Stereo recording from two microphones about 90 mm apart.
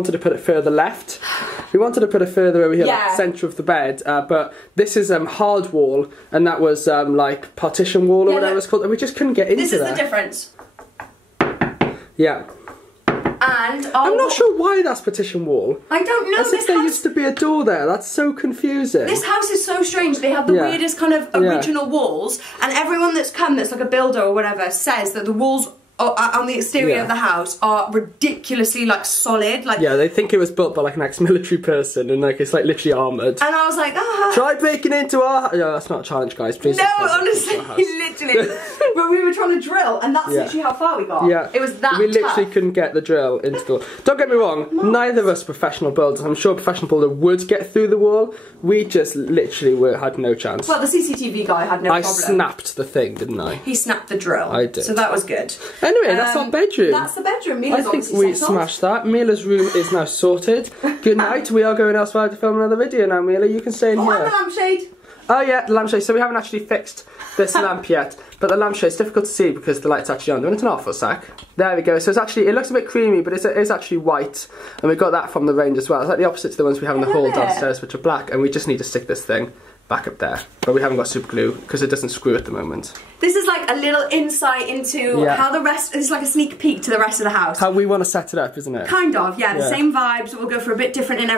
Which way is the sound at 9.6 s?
Centre (ahead or behind).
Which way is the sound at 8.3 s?
25° left (ahead or behind).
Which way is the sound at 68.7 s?
5° left (ahead or behind).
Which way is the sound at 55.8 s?
15° right (ahead or behind).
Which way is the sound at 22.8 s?
5° left (ahead or behind).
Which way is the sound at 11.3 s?
15° right (ahead or behind).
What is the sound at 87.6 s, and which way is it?
Speech, 30° left (ahead or behind).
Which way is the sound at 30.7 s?
15° right (ahead or behind).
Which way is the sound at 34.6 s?
15° left (ahead or behind).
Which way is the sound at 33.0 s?
10° right (ahead or behind).